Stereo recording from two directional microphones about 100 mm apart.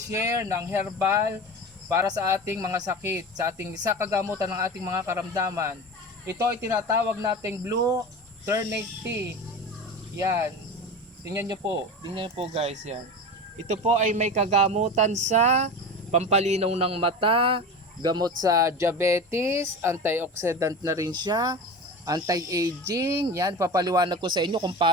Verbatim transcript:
share ng herbal para sa ating mga sakit, sa ating isa kagamutan ng ating mga karamdaman. Ito ay tinatawag nating blue turnip tea. Yan. Tingnan nyo po. Tingnan nyo po guys. Yan. Ito po ay may kagamutan sa pampalinaw ng mata, gamot sa diabetes, antioxidant na rin siya, anti-aging. Yan, papaliwanag ko sa inyo kung paano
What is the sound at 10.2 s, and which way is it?
Speech, 30° right (ahead or behind).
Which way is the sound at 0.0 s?
30° right (ahead or behind).